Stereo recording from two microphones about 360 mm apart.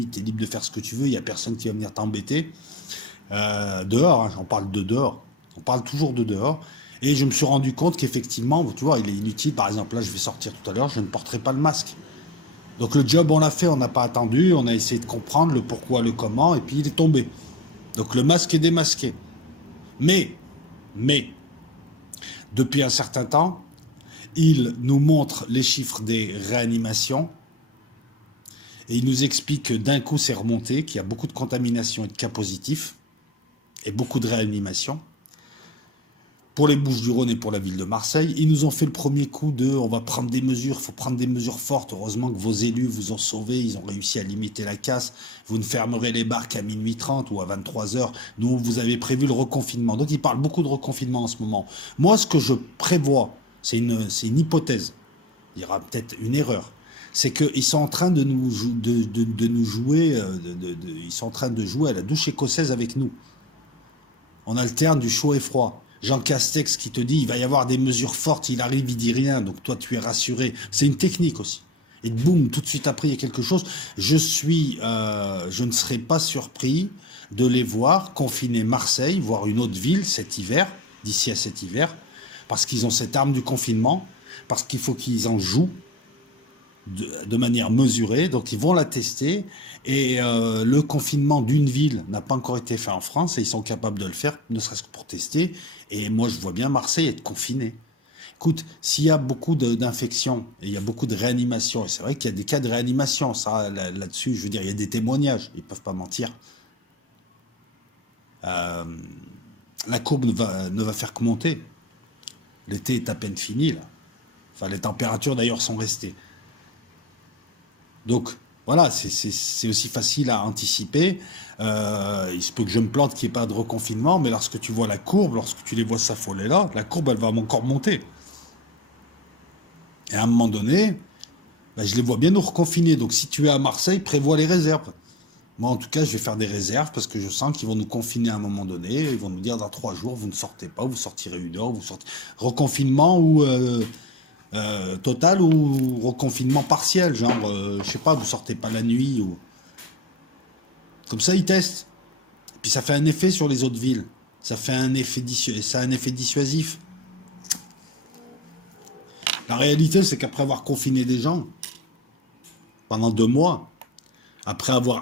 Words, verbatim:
tu es libre de faire ce que tu veux, il n'y a personne qui va venir t'embêter. Euh, dehors, hein, on parle de dehors, on parle toujours de dehors. Et je me suis rendu compte qu'effectivement, tu vois, il est inutile. Par exemple, là, je vais sortir tout à l'heure, je ne porterai pas le masque. Donc le job, on l'a fait, on n'a pas attendu, on a essayé de comprendre le pourquoi, le comment, et puis il est tombé. Donc le masque est démasqué. Mais, mais, depuis un certain temps, il nous montre les chiffres des réanimations et il nous explique que d'un coup c'est remonté, qu'il y a beaucoup de contamination et de cas positifs et beaucoup de réanimations. Pour les Bouches-du-Rhône et pour la ville de Marseille, ils nous ont fait le premier coup de « on va prendre des mesures, il faut prendre des mesures fortes ». Heureusement que vos élus vous ont sauvé, ils ont réussi à limiter la casse. Vous ne fermerez les bars qu'à minuit trente ou à vingt-trois heures. Nous, vous avez prévu le reconfinement. Donc, ils parlent beaucoup de reconfinement en ce moment. Moi, ce que je prévois, c'est une, c'est une hypothèse. Il y aura peut-être une erreur. C'est qu'ils sont en train de nous, de, de, de nous jouer, de, de, de, ils sont en train de jouer à la douche écossaise avec nous. On alterne du chaud et froid. Jean Castex qui te dit il va y avoir des mesures fortes, il arrive, il dit rien, donc toi tu es rassuré. C'est une technique aussi. Et boum, tout de suite après il y a quelque chose. Je suis, euh, je ne serais pas surpris de les voir confiner Marseille, voire une autre ville cet hiver, d'ici à cet hiver, parce qu'ils ont cette arme du confinement, parce qu'il faut qu'ils en jouent de, de manière mesurée, donc ils vont la tester. Et euh, le confinement d'une ville n'a pas encore été fait en France et ils sont capables de le faire, ne serait-ce que pour tester. Et moi, je vois bien Marseille être confiné. Écoute, s'il y a beaucoup d'infections et il y a beaucoup de réanimations, et c'est vrai qu'il y a des cas de réanimation, ça, là, là-dessus, je veux dire, il y a des témoignages, ils ne peuvent pas mentir. Euh, la courbe ne va, ne va faire que monter. L'été est à peine fini, là. Enfin, les températures, d'ailleurs, sont restées. Donc, voilà, c'est aussi facile à anticiper. Euh, il se peut que je me plante qu'il n'y ait pas de reconfinement, mais lorsque tu vois la courbe, lorsque tu les vois s'affoler là, la courbe, elle va encore monter. Et à un moment donné, ben, je les vois bien nous reconfiner. Donc si tu es à Marseille, prévois les réserves. Moi, en tout cas, je vais faire des réserves parce que je sens qu'ils vont nous confiner à un moment donné. Ils vont nous dire dans trois jours, vous ne sortez pas, vous sortirez une heure, vous sortez. Reconfinement ou... Euh, Euh, total ou reconfinement partiel, genre, euh, je sais pas, vous sortez pas la nuit ou... Comme ça, ils testent. Et puis ça fait un effet sur les autres villes. Ça fait un effet, dissu... ça a un effet dissuasif. La réalité, c'est qu'après avoir confiné des gens pendant deux mois, après avoir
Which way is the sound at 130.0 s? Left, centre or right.
Centre.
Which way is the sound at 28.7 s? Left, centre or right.
Centre.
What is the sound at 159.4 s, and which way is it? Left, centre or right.
Speech, centre.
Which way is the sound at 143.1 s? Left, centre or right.
Left.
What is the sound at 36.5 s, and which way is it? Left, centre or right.
Speech, centre.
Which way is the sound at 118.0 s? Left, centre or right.
Centre.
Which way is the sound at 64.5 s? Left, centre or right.
Centre.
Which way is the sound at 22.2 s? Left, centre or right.
Centre.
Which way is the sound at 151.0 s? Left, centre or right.
Centre.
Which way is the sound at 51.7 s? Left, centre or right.
Centre.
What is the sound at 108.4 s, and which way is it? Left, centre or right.
Speech, centre.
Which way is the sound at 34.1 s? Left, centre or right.
Centre.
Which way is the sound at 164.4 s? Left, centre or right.
Centre.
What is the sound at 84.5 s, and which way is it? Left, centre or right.
Speech, centre.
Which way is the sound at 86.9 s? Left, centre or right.
Centre.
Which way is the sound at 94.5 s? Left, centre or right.
Centre.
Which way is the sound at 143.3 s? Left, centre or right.
Centre.